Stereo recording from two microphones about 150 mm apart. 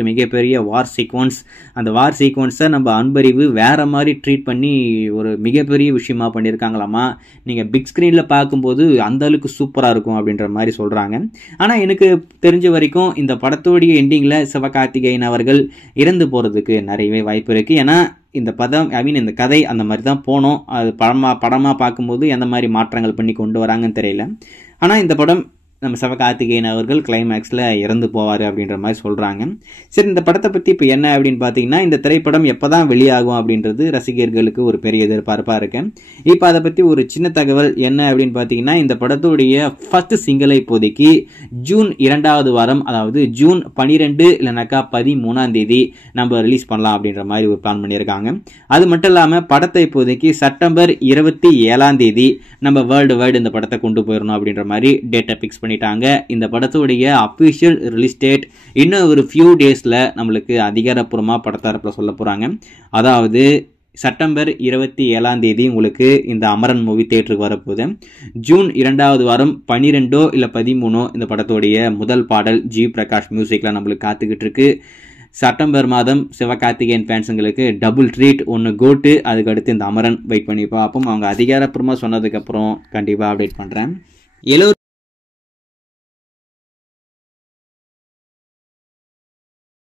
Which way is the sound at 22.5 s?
15° left (ahead or behind).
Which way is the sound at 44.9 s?
10° left (ahead or behind).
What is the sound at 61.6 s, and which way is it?
Speech, 25° left (ahead or behind).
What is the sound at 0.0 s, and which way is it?
Speech, 10° left (ahead or behind).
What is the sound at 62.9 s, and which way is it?
Speech, 10° left (ahead or behind).